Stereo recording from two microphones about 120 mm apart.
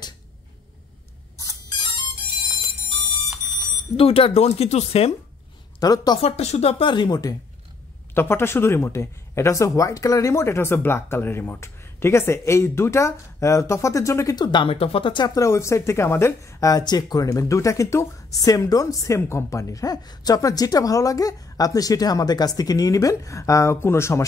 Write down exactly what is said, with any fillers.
দুইটা ড্রোন কিন্তু সেম, তাহলে তফাৎটা শুধু আপনার রিমোটে, তফাৎটা শুধু রিমোটে। এটা হচ্ছে হোয়াইট কালার রিমোট, এটা হচ্ছে ব্ল্যাক কালারের রিমোট, ঠিক আছে। এই দুইটা তফাতের জন্য কিন্তু দামের তফাৎ আছে, আপনারা ওয়েবসাইট থেকে আমাদের চেক করে নেবেন। দুইটা কিন্তু সেম ড্রোন, সেম কোম্পানির, হ্যাঁ। তো আপনার যেটা ভালো লাগে আপনি সেটা আমাদের কাছ থেকে নিয়ে নেবেন, কোনো সমস্যা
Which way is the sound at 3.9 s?
50° left (ahead or behind).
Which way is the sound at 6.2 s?
60° left (ahead or behind).